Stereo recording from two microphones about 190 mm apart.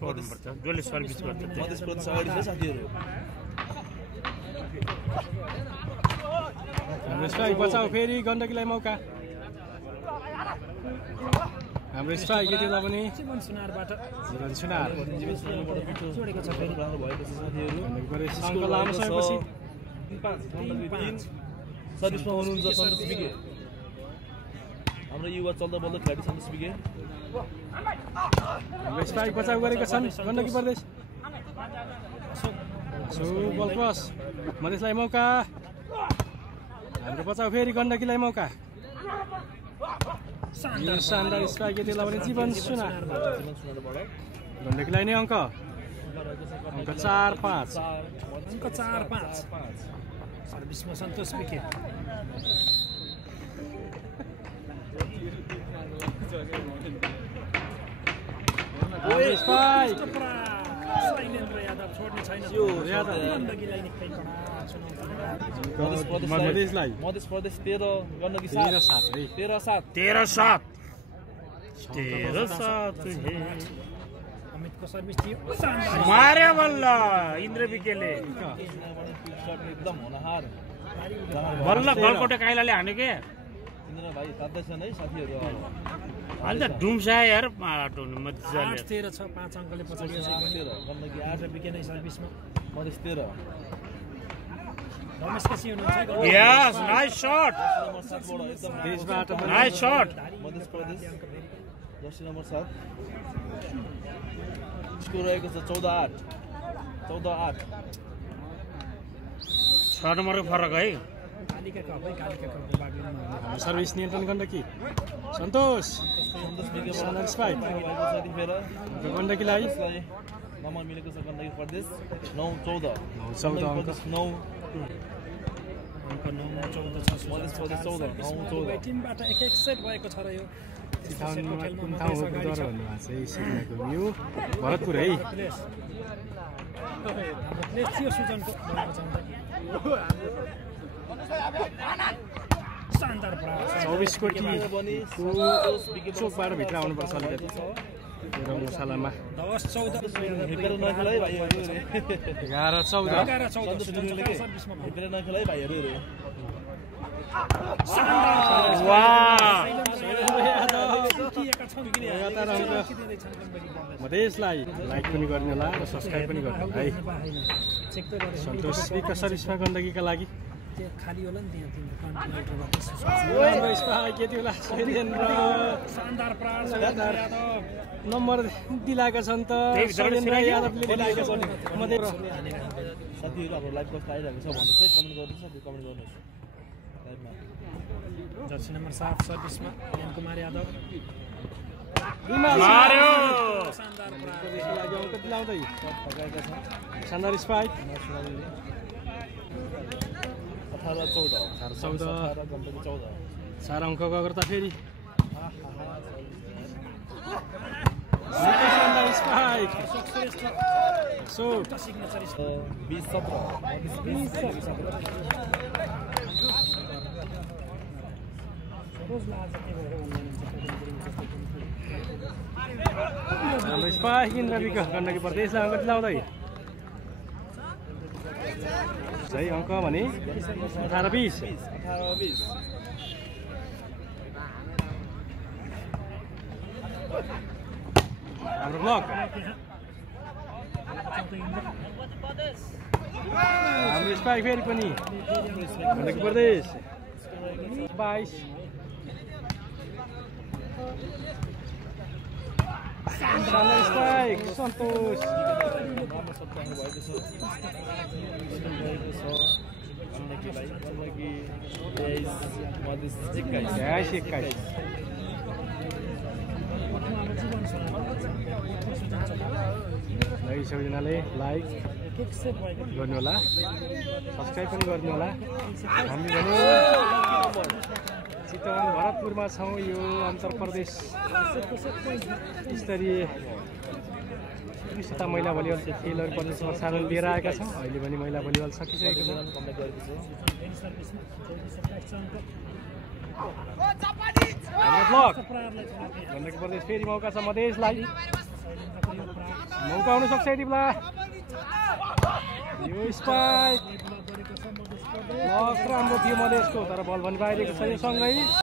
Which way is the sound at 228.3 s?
60° right (ahead or behind).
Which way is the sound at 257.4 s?
70° right (ahead or behind).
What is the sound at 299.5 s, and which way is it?
Speech, 60° right (ahead or behind).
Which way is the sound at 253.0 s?
60° right (ahead or behind).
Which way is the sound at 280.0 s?
60° right (ahead or behind).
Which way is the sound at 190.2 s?
60° right (ahead or behind).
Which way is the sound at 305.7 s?
60° right (ahead or behind).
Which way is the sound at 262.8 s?
40° left (ahead or behind).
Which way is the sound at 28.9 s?
15° right (ahead or behind).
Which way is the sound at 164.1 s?
20° right (ahead or behind).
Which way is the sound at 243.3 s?
60° right (ahead or behind).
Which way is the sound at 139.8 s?
30° right (ahead or behind).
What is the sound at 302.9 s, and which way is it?
Speech, 10° left (ahead or behind).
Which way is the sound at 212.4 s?
40° left (ahead or behind).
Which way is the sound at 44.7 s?
15° right (ahead or behind).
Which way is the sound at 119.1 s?
20° right (ahead or behind).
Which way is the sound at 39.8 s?
10° left (ahead or behind).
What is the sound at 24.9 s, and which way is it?
Speech, 45° left (ahead or behind).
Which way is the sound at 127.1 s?
55° left (ahead or behind).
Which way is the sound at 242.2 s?
45° right (ahead or behind).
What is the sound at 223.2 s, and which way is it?
Speech, 20° left (ahead or behind).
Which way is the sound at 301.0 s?
60° right (ahead or behind).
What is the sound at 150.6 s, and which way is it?
Speech, 45° left (ahead or behind).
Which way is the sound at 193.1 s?
25° left (ahead or behind).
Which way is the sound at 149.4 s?
60° right (ahead or behind).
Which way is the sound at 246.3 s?
5° right (ahead or behind).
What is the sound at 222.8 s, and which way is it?
Speech, centre (ahead or behind).